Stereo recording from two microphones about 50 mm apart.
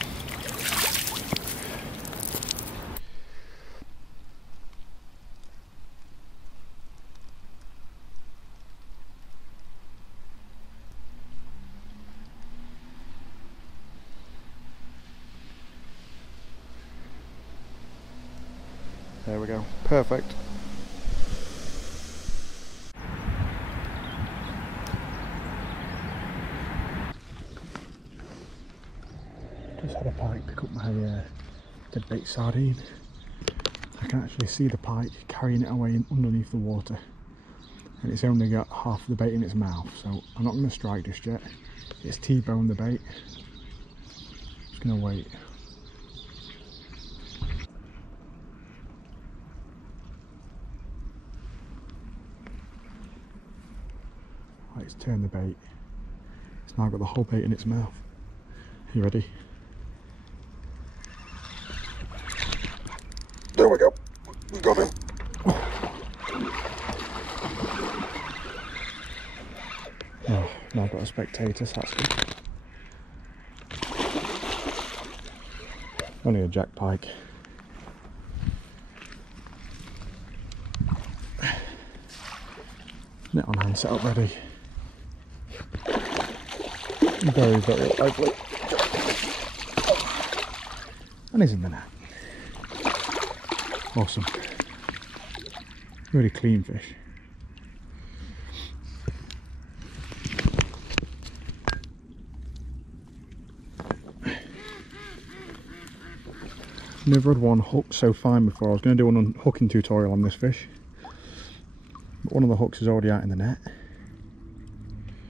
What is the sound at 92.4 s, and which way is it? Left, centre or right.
Boat, left.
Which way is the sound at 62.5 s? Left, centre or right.
Centre.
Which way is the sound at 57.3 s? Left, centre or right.
Left.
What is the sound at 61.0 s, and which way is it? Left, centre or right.
Boat, centre.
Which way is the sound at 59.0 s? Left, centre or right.
Left.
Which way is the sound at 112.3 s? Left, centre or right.
Left.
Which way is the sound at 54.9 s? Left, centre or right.
Right.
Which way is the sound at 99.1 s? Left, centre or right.
Centre.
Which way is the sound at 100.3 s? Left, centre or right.
Left.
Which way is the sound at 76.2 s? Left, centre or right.
Left.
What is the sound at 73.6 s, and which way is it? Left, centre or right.
Splash, centre.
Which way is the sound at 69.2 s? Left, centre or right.
Left.